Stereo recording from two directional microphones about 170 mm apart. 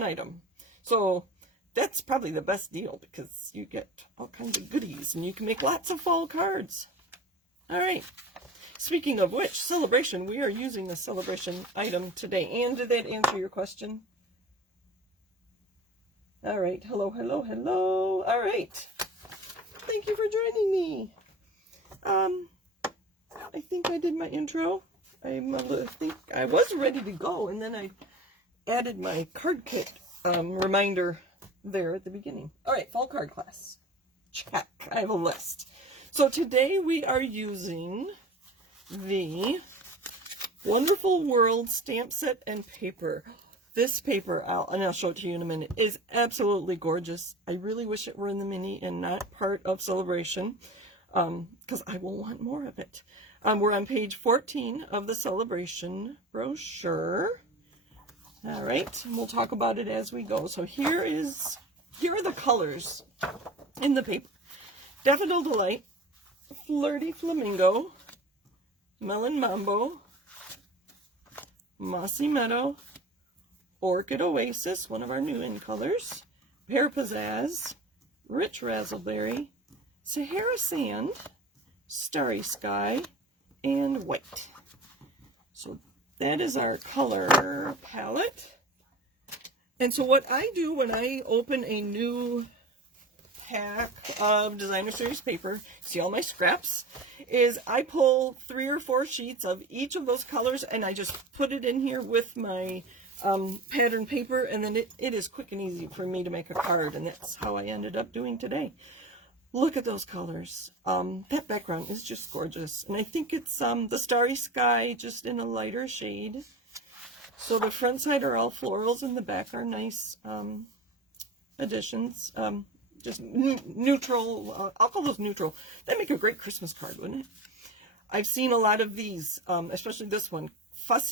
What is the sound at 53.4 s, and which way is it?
Speech, 45° right (ahead or behind).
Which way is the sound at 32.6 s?
30° right (ahead or behind).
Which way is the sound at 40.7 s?
45° right (ahead or behind).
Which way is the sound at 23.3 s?
10° right (ahead or behind).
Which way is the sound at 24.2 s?
45° right (ahead or behind).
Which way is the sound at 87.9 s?
50° right (ahead or behind).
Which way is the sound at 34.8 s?
40° right (ahead or behind).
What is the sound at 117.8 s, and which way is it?
Speech, 45° right (ahead or behind).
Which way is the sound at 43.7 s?
55° right (ahead or behind).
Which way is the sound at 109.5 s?
45° right (ahead or behind).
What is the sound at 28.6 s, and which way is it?
Speech, 20° right (ahead or behind).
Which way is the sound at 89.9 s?
55° right (ahead or behind).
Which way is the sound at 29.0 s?
45° right (ahead or behind).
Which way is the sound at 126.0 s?
45° right (ahead or behind).